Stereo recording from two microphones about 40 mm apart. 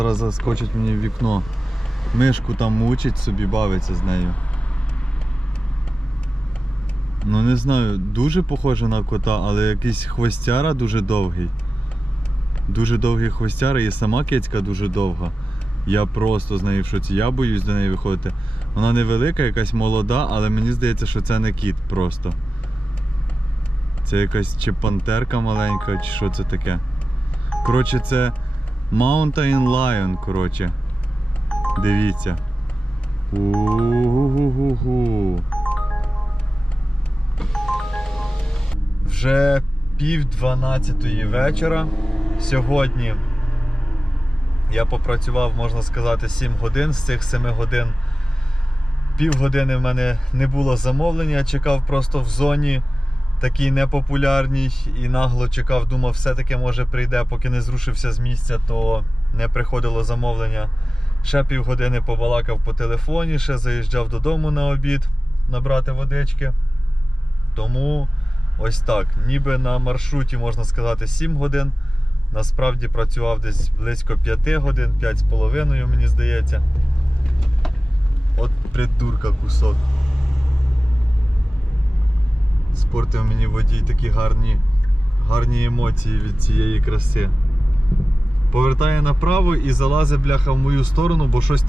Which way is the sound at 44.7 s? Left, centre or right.
Centre.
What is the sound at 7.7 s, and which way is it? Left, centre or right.
Speech, left.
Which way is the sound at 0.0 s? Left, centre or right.
Centre.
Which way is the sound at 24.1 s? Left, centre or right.
Left.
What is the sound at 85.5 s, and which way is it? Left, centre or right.
Speech, left.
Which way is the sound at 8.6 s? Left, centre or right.
Left.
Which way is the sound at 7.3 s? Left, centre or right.
Left.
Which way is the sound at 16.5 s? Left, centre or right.
Left.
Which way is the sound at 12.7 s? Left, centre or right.
Left.